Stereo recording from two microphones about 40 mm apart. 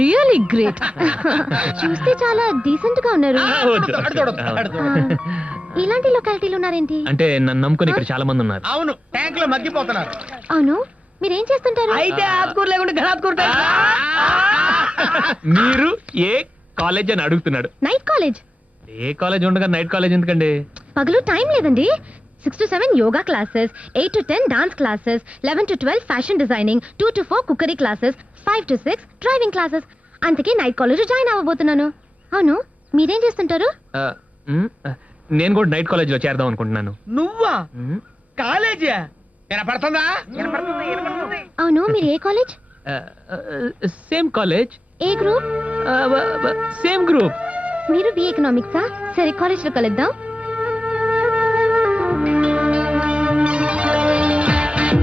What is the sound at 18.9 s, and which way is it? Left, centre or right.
A man's voice, right.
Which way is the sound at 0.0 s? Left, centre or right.
Right.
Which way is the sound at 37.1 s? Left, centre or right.
Right.